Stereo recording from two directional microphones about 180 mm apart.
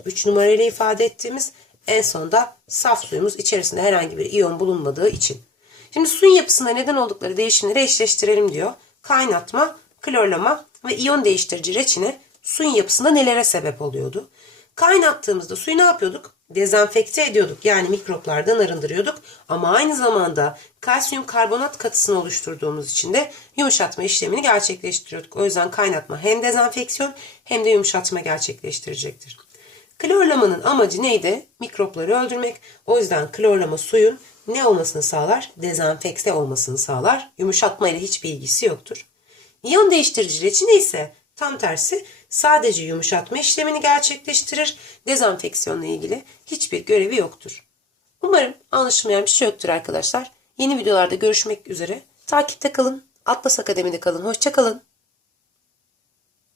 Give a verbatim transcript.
üç numarayla ifade ettiğimiz, en sonda saf suyumuz içerisinde herhangi bir iyon bulunmadığı için. Şimdi suyun yapısında neden oldukları değişimleri eşleştirelim diyor. Kaynatma, klorlama ve iyon değiştirici reçine suyun yapısında nelere sebep oluyordu? Kaynattığımızda suyu ne yapıyorduk? Dezenfekte ediyorduk. Yani mikroplardan arındırıyorduk. Ama aynı zamanda kalsiyum karbonat katısını oluşturduğumuz için de yumuşatma işlemini gerçekleştiriyorduk. O yüzden kaynatma hem dezenfeksiyon hem de yumuşatma gerçekleştirecektir. Klorlamanın amacı neydi? Mikropları öldürmek. O yüzden klorlama suyun ne olmasını sağlar? Dezenfekte olmasını sağlar. Yumuşatma ile hiçbir ilgisi yoktur. İyon değiştirici reçine ise tam tersi, sadece yumuşatma işlemini gerçekleştirir. Dezenfeksiyonla ilgili hiçbir görevi yoktur. Umarım anlaşılmayan bir şey yoktur arkadaşlar. Yeni videolarda görüşmek üzere. Takipte kalın. Atlas Akademi'de kalın. Hoşça kalın.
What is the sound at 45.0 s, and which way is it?
Speech, 25° left (ahead or behind).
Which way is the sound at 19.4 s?
25° left (ahead or behind).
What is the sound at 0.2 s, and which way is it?
Speech, 40° left (ahead or behind).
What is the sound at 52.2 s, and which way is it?
Speech, 15° left (ahead or behind).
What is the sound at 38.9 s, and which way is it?
Speech, 30° left (ahead or behind).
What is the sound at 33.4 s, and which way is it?
Speech, 40° left (ahead or behind).